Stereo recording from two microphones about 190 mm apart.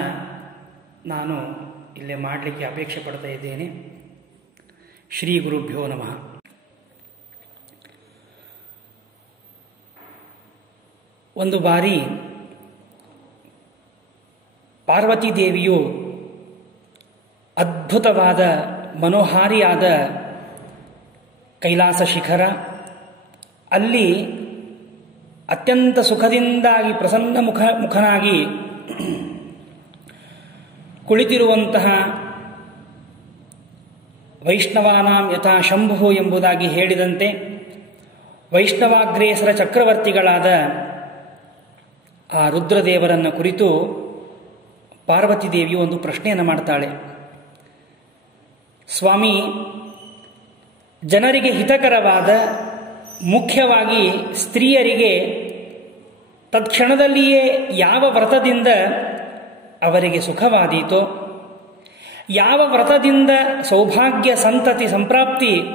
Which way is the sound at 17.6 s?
60° right (ahead or behind).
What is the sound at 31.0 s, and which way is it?
A man's voice, 60° right (ahead or behind).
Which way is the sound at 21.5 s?
60° right (ahead or behind).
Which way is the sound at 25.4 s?
60° right (ahead or behind).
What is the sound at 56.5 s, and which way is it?
A man's voice, 60° right (ahead or behind).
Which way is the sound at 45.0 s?
60° right (ahead or behind).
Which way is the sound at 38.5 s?
60° right (ahead or behind).